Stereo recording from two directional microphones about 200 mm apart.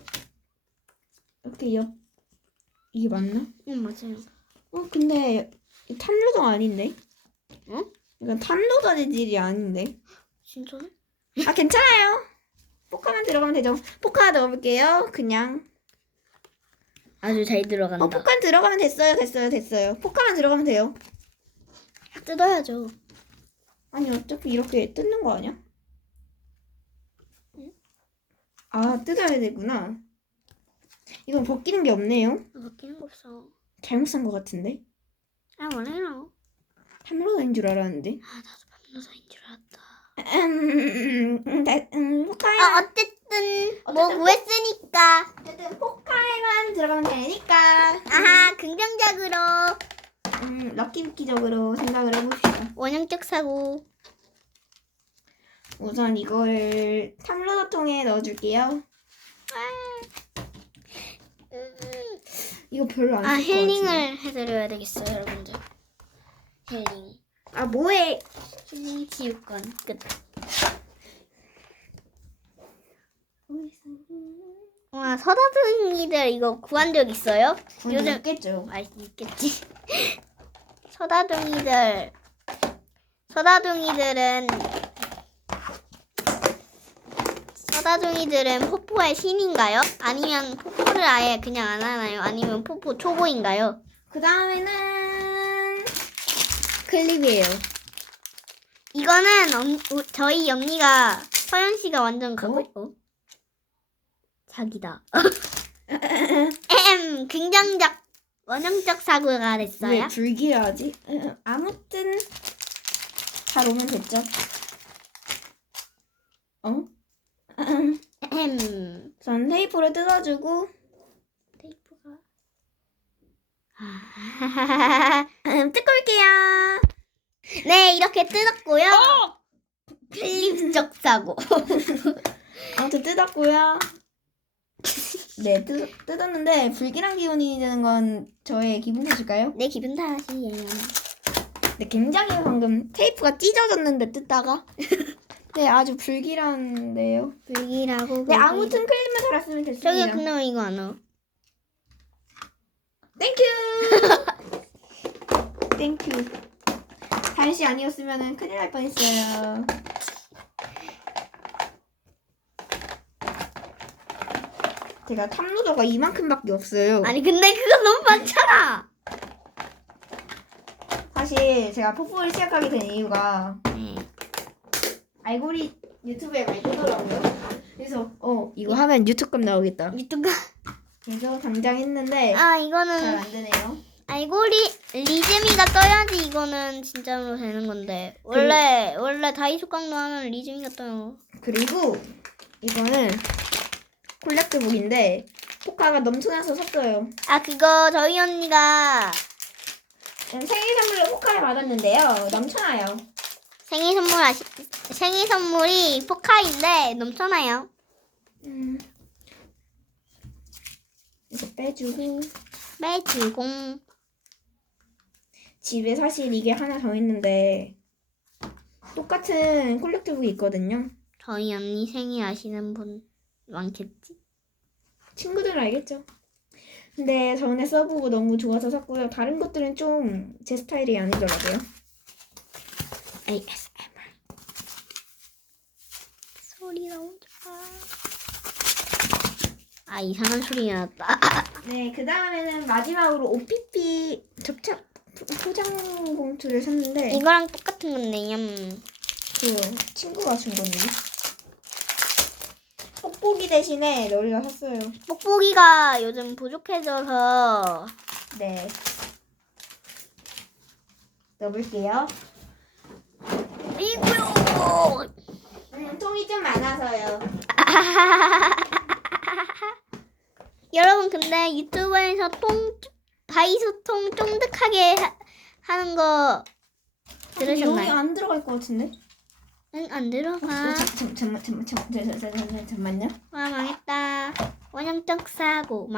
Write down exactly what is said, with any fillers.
할게요. 이게 맞나? 응, 맞아요. 어, 근데 탄로도 아닌데? 어? 이건 탄로도 아닌 일이 아닌데? 진짜네? 아, 괜찮아요. 포카만 들어가면 되죠. 포카 넣어볼게요. 그냥. 아주 잘 들어간다. 어, 포카 들어가면 됐어요. 됐어요. 됐어요. 포카만 들어가면 돼요. 뜯어야죠. 아니, 어차피 이렇게 뜯는 거 아니야? 응? 아, 뜯어야 되구나. 이건 벗기는 게 없네요. 벗기는 거 없어. 잘못 산 거 같은데? 아, 원해요. 팜로사인 줄 알았는데. 아, 나도 팜로사인 줄 알았다. 음, 음, 음, 포카에. 아, 어쨌든, 어쨌든 뭐 구했으니까. 어쨌든 포카에만 들어가면 되니까. 아하, 긍정적으로. 음, 럭키비키적으로 생각을 해봅시다. 원형적 사고. 우선 이걸 탐로더통에 넣어줄게요. 아. 음. 이거 별로 안. 아, 힐링을 해드려야 되겠어요, 여러분들. 힐링. 아, 뭐해? 힐링 치유권 끝. 와, 서다둥이들 이거 구한 적 있어요? 요즘 있겠죠. 아, 있겠지. 서다둥이들 서다둥이들은 서다둥이들은 포포의 신인가요? 아니면 포포를 아예 그냥 안 하나요? 아니면 포포 초보인가요? 그 다음에는 클립이에요. 이거는 엄, 저희 영리가 서연 씨가 완전 가고 어? 자기다. 엠 긍정적 원형적 사고가 됐어요. 왜 줄기를 하지? 아무튼 잘 오면 됐죠. 어? 엠 전 테이프를 뜯어주고 테이프가 뜯고 올게요. 네, 이렇게 뜯었고요. 어! 클립적 사고. 아무튼 뜯었고요. 네, 뜯, 뜯었는데 불길한 기운이 드는 건 저의 기분 탓일까요? 네, 기분 탓이에요. 네, 굉장히 방금 테이프가 찢어졌는데 뜯다가 네, 아주 불길한데요. 불길하고 네, 아무튼 클립만 달았으면 됐습니다. 저기 근데 왜 이거 안 와? 땡큐! 땡큐. 달씨 아니었으면 큰일 날 뻔했어요. 제가 탐로더가 이만큼밖에 없어요. 아니 근데 그거 너무 많잖아. 사실 제가 포포를 시작하게 된 이유가 음. 알고리 유튜브에 많이 뜨더라고요. 그래서 어 이거 하면 유튜브값 나오겠다. 유튜브값. 그래서 당장 했는데 아 이거는 잘 안 되네요. 알고리 리즈미가 떠야지 이거는 진짜로 되는 건데 원래 그리고, 원래 다이소 강도 하면 리즈미가 떠요. 그리고 이거는 콜렉트북인데 포카가 넘쳐나서 샀어요. 아 그거 저희 언니가 생일 선물로 포카를 받았는데요. 넘쳐나요. 생일 선물 아시 생일 선물이 포카인데 넘쳐나요. 음. 이거 빼주고 빼주고 집에 사실 이게 하나 더 있는데 똑같은 콜렉트북이 있거든요. 저희 언니 생일 아시는 분 많겠지? 친구들은 알겠죠. 근데 전에 써보고 너무 좋아서 샀고요. 다른 것들은 좀 제 스타일이 아니더라고요. 에이에스엠알 소리 너무 좋아. 아 이상한 소리 나왔다. 네, 그 다음에는 마지막으로 오피피 접착 포장 봉투를 샀는데 이거랑 똑같은 건데요. 그 친구가 준 건데 뽁뽁이 대신에 너리가 샀어요. 뽁뽁이가 요즘 부족해져서 네 넣어볼게요. 이구요. 음, 통이 좀 많아서요. 여러분 근데 유튜브에서 통 다이소 통 쫀득하게 하, 하는 거 들으셨나요? 여기 안 들어갈 것 같은데? 응, 안 들어가. 어, 잠, 잠, 잠만, 잠만, 잠만, 잠만, 잠만요. 와, 망했다. 원형적 사고.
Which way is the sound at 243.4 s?
55° left (ahead or behind).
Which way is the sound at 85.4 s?
20° left (ahead or behind).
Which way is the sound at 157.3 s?
40° left (ahead or behind).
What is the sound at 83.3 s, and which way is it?
A child's voice, 5° left (ahead or behind).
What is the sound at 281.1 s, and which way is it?
Speech, 45° left (ahead or behind).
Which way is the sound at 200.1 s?
40° left (ahead or behind).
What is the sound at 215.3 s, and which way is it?
A woman's voice, 50° left (ahead or behind).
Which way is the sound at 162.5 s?
10° right (ahead or behind).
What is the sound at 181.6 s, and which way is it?
Speech, 55° left (ahead or behind).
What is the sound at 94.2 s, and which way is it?
Child singing, 50° left (ahead or behind).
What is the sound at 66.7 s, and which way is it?
Speech, 20° right (ahead or behind).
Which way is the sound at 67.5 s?
5° left (ahead or behind).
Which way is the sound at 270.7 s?
Centre (ahead or behind).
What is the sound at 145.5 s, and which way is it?
Speech, 45° left (ahead or behind).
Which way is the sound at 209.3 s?
55° left (ahead or behind).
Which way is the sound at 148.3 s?
45° left (ahead or behind).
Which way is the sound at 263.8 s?
5° right (ahead or behind).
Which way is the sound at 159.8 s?
5° right (ahead or behind).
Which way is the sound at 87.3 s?
Centre (ahead or behind).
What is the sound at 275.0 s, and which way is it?
A child's voice, centre (ahead or behind).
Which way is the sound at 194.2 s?
55° left (ahead or behind).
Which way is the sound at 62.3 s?
55° left (ahead or behind).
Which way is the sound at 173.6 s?
5° right (ahead or behind).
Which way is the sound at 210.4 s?
15° left (ahead or behind).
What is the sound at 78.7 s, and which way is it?
A child's voice, 5° right (ahead or behind).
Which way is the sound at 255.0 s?
5° left (ahead or behind).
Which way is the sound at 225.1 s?
50° left (ahead or behind).